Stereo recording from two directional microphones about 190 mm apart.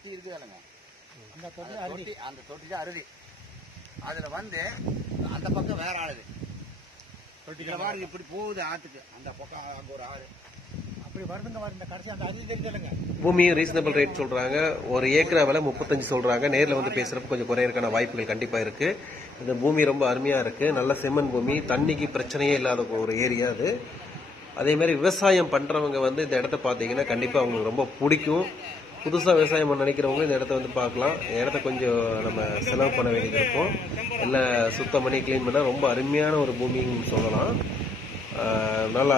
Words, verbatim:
இருக்குதுங்க அந்த தொட்டி அந்த தொட்டி தான் அருதி. அதுல வந்து அந்த பக்கம் வேற ஆளுது தொட்டில மாதிரி இப்படி போகுது ஆத்துக்கு. அந்த பக்கம் அங்க ஒரு ஆறு அப்படி வருதுங்க. வருது கடைசி அந்த அருதி தெரியுதுங்க. பூமியும் ரீசனபிள் ரேட் சொல்றாங்க. ஒரு ஏக்கரா விலை முப்பத்தஞ்சு சொல்றாங்க. நேரில் வந்து பேசுறப்ப கொஞ்சம் குறையறதுக்கான வாய்ப்புகள் கண்டிப்பா இருக்கு. இந்த பூமி ரொம்ப அருமையா இருக்கு. நல்ல செம்மண் பூமி, தண்ணிக்கு பிரச்சனையே இல்லாத ஒரு ஏரியா அது. அதே மாதிரி விவசாயம் பண்றவங்க வந்து இந்த இடத்த பாத்தீங்கன்னா கண்டிப்பா அவங்களுக்கு ரொம்ப பிடிக்கும். புதுசா விவசாயம் பண்ண நினைக்கிறவங்க இந்த இடத்த வந்து பார்க்கலாம். இடத்த கொஞ்சம் நம்ம செலவு பண்ண வேண்டியது இருக்கும். எல்லாம் சுத்தம் பண்ணி கிளீன் பண்ணா ரொம்ப அருமையான ஒரு பூமின்னு சொல்லலாம். நல்லா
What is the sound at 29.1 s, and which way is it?
A man's voice, 5° left (ahead or behind).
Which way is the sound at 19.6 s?
10° left (ahead or behind).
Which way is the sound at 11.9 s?
25° right (ahead or behind).